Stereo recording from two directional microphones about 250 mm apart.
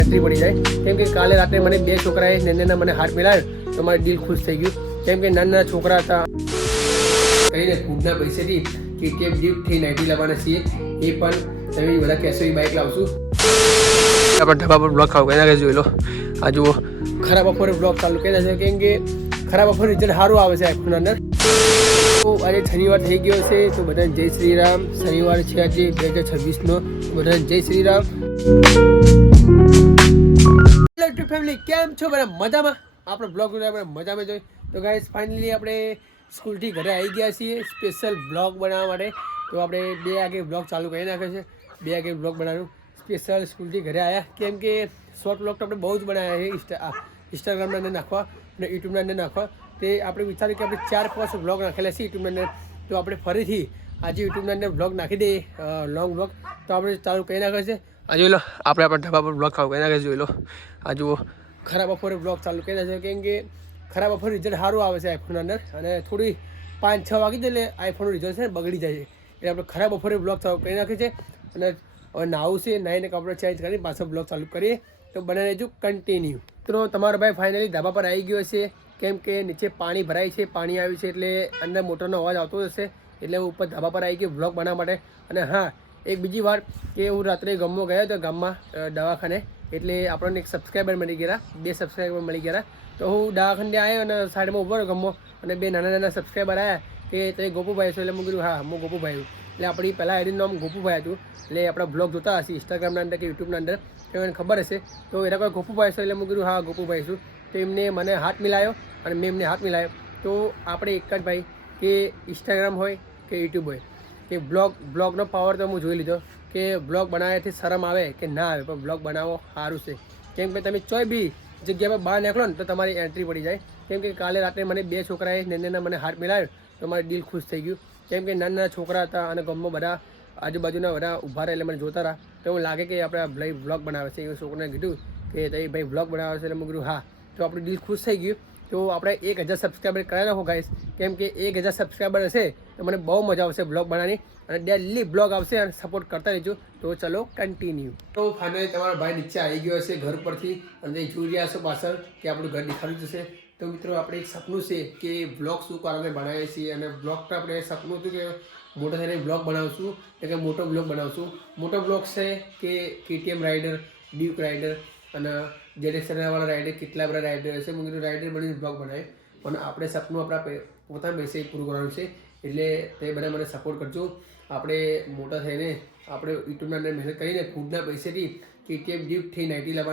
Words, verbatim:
ખાતરી પડી જાય, કેમ કે કાલે રાત્રે મને બે છોકરાએ નંદનના મને હાથ મિલાવ્યો તો મારું દિલ ખુશ થઈ ગયું, કેમ કે નાના છોકરા હતા. કહીને ફૂડના પૈસાથી કેટીએમ ગિફ્ટથી નાઇટી લાવવાના છીએ, એ પણ તમે બધા કહેશો એ બાઇક લાવશું. આપણે ઢાબા પર બ્લોગ ખાવ એના જોઈ લો. આ જુઓ ખરાબ બપોરે બ્લોગ ચાલુ કર્યા છે, કેમ કે ખરાબ બપોરે રિઝલ્ટ સારું આવે છે આઈફોન અંદર. તો આજે શનિવાર થઈ ગયો છે, તો બધાને જય શ્રી રામ. શનિવાર છે આજે બે હજાર છવ્વીસનો, બધાને જય શ્રી રામ. હેલો ફેમિલી, કેમ છો બધા? મજામાં? આપણે બ્લોગ આપણે મજામાં જોઈ. તો ગાઈસ ફાઇનલી આપણે સ્કૂલથી ઘરે આવી ગયા છીએ સ્પેશિયલ બ્લોગ બનાવવા માટે. તો આપણે બે વાગે બ્લોગ ચાલુ કરી નાખ્યો છે, બે વાગે બ્લોગ બનાવ્યું સ્પેશિયલ સ્કૂલથી ઘરે આવ્યા, કેમ કે શોર્ટ બ્લોગ તો આપણે બહુ જ બનાવ્યા છે ઇન્સ્ટાગ્રામના અંદર નાખવા અને યુટ્યુબના અંદર નાખવા. તે આપણે વિચાર્યું કે આપણે ચાર પાંચ બ્લોગ નાખેલા છે યુટ્યુબના અંદર, તો આપણે ફરીથી આજે યુટ્યુબના અંદર બ્લોગ નાખી દઈએ લોંગ બ્લોગ. તો આપણે ચાલુ કરી નાખ્યો છે. આ જોઈ લો, આપણે આપણા ઢાબા પર બ્લોગ ખાવ કરી નાખે જોઈ લો. આ જુઓ ખરાબ બપોરે બ્લોગ ચાલુ કરી નાખ્યો, કેમ કે ખરાબ બપોરે રિઝલ્ટ સારું આવે છે આઈફોનના અંદર, અને થોડી પાંચ છ વાગી જાય એટલે આઈફોનનું રિઝલ્ટ છે ને બગડી જાય છે, એટલે આપણે ખરાબ બપોરે બ્લોગ ચાલુ કરી નાખે છે. અને હવે નાવું છે, નાહીને કપડાં ચેન્જ કરી પાછો બ્લોગ ચાલુ કરીએ. તો બને રહેજો કન્ટિન્યુ. તો તમારો ભાઈ ફાઇનલી ધાબા પર આવી ગયો છે, કેમ કે નીચે પાણી ભરાય છે, પાણી આવ્યું છે એટલે અંદર મોટરનો અવાજ આવતો હશે, એટલે હું ઉપર ધાબા પર આવી ગયો બ્લોગ બનાવવા માટે. અને હા, એક બીજી વાત કે હું રાત્રે ગામમાં ગયો હતો, ગામમાં દવાખાને, એટલે આપણને એક સબસ્ક્રાઈબર મળી ગયા, બે સબસ્ક્રાઈબર મળી ગયા. તો હું દવાખાને આવ્યો અને સાઈડમાં ઉભો રહ્યો ગામમાં, અને બે નાના નાના સબસ્ક્રાઈબર આવ્યા કે તે ગોપુભાઈ છો, એટલે હું કીધું હા હું ગોપુભાઈ. એટલે આપણી પહેલાં આઈડીનું નામ ગોપુભાઈ હતું, એટલે આપણા બ્લોગ જોતા હશે ઇન્સ્ટાગ્રામના અંદર કે યુટ્યુબના અંદર, તો એને ખબર હશે. તો એના કોઈ ગોપુભાઈ છો, એટલે હું કીધું હા ગોપુભાઈ છું. તો એમને મને હાથ મિલાવ્યો અને મેં એમને હાથ મિલાવ્યો. તો આપણે એક જ ભાઈ કે ઇન્સ્ટાગ્રામ હોય કે યુટ્યુબ હોય કે બ્લોગ બ્લોગનો પાવર તો હું જોઈ લીધો કે બ્લોગ બનાવ્યાથી શરમ આવે કે ના આવે, પણ બ્લોગ બનાવો સારું છે, કેમ કે તમે ચોય બી જગ્યા પર બહાર નીકળો ને તો તમારી એન્ટ્રી પડી જાય. કેમ કે કાલે રાત્રે મને બે છોકરાએ નંદનના મને હાથ મિલાવ્યો તો મારું દિલ ખુશ થઈ ગયું, કેમ કે નાના નાના છોકરા હતા અને ગામમાં બધા આજુબાજુના બધા ઊભા રહે એટલે મને જોતા રહ્યા. તો એવું લાગે કે આપણે ભાઈ બ્લોગ બનાવે છે, એ છોકરાને કીધું કે તે ભાઈ બ્લોગ બનાવે છે, એટલે મેં કીધું હા. તો આપણું દિલ ખુશ થઈ ગયું. તો આપણે એક હજાર સબસ્ક્રાઈબર કરાવી નાખો ગાઈસ, કેમ કે એક હજાર સબસ્ક્રાઈબર હશે તો મને બહુ મજા આવશે બ્લોગ બનાવવાની, અને ડેલી બ્લોગ આવશે અને સપોર્ટ કરતા રહેજો. તો ચલો કન્ટિન્યુ. તો ફાઇનલી તમારો ભાઈ નીચે આવી ગયો હશે ઘર પરથી, અને જોઈ રહ્યા છો પાછળ કે આપણું ઘર દેખાડ્યું જશે. તો મિત્રો આપણે એક સપનું છે કે બ્લોગ શું કારણે બનાવીએ છીએ, અને બ્લોગ તો આપણે સપનું હતું કે મોટો થઈને બ્લોગ બનાવશું, એટલે કે મોટો બ્લોગ બનાવશું. મોટો બ્લોગ છે કે કેટીએમ રાઇડર, ડ્યુક રાઇડર અને જેડેક્સવાળા રાઇડર, કેટલા બધા રાઇડર હશે, હું કીધું રાઇડર બનીને બ્લોગ બનાવે. પણ આપણે સપનું આપણા પોતાના પૈસે પૂરું કરવાનું છે, એટલે તે બધા મને સપોર્ટ કરજો. આપણે મોટા થઈને આપણે યુટ્યુબના અંદર મહેનત કરીને ખુદના પૈસેથી કેટીએમ ગિફ્ટથી નાઇટી લાવવાની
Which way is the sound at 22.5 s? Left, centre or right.
Centre.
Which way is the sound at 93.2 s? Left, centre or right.
Centre.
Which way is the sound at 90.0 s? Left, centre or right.
Centre.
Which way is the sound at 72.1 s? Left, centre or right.
Centre.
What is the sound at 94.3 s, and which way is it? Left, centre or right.
Speech, centre.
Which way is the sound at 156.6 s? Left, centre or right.
Centre.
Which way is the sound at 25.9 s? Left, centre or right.
Centre.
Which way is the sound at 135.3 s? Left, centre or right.
Centre.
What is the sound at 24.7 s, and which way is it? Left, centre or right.
A man's voice, centre.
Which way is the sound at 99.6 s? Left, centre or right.
Centre.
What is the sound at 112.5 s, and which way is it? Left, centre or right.
Speech, centre.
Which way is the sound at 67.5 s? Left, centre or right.
Centre.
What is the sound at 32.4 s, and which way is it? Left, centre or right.
A man's voice, centre.